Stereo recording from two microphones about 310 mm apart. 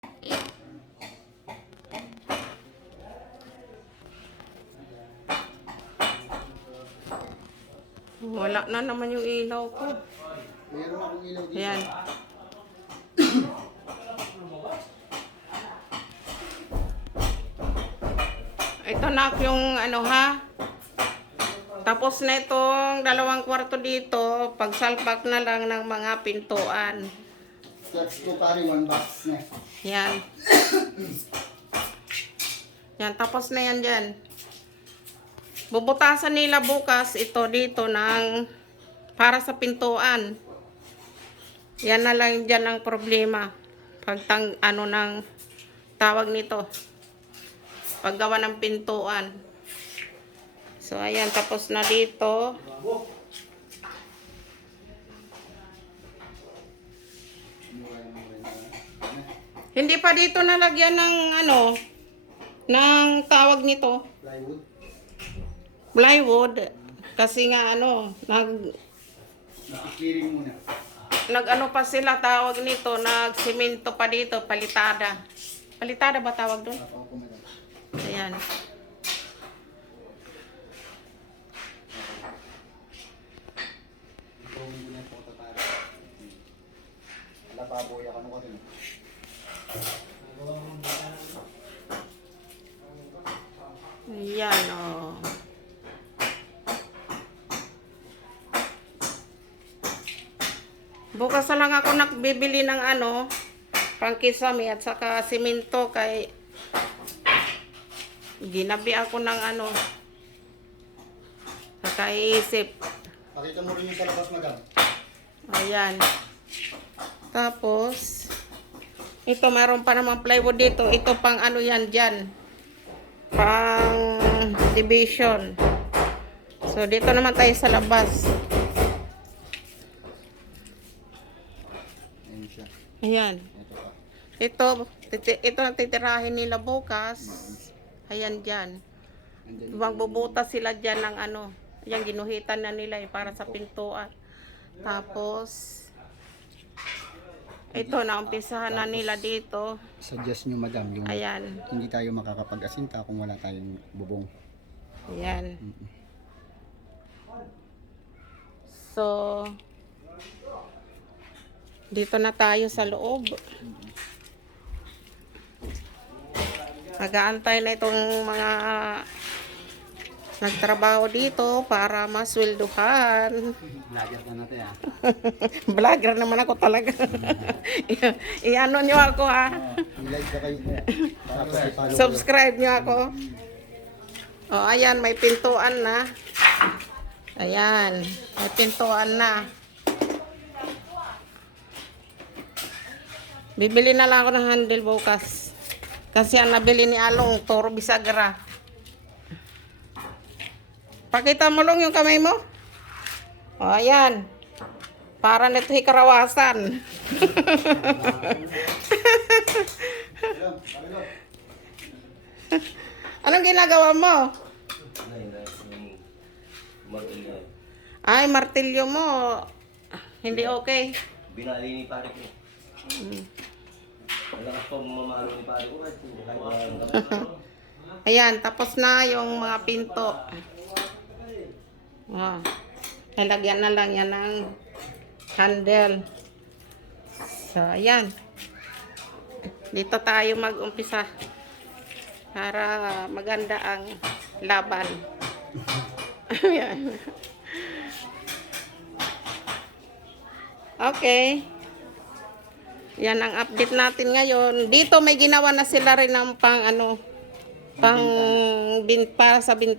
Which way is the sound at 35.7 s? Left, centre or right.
Centre.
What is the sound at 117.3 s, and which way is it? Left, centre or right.
A woman's voice, centre.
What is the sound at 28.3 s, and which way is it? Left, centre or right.
Speech, left.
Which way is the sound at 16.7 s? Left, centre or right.
Centre.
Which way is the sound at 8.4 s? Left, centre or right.
Centre.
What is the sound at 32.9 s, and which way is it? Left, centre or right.
A woman's voice, centre.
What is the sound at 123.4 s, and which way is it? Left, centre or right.
Music, centre.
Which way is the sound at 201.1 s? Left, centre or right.
Centre.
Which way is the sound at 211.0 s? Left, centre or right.
Centre.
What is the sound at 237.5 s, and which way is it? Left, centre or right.
Speech, right.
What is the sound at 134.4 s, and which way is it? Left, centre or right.
A woman's voice, centre.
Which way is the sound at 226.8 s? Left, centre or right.
Centre.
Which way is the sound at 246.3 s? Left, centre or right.
Centre.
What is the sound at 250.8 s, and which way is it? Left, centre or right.
A woman's voice, centre.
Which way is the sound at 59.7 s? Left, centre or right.
Centre.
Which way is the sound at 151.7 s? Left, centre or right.
Right.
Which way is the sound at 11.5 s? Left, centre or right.
Centre.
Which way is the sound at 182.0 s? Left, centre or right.
Centre.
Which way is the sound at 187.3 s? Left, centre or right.
Centre.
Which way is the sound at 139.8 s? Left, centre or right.
Centre.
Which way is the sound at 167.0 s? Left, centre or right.
Centre.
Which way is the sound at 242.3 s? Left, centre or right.
Centre.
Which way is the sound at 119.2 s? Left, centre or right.
Right.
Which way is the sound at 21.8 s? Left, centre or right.
Centre.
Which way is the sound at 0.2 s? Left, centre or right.
Centre.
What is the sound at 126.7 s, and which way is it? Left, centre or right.
A woman's voice, centre.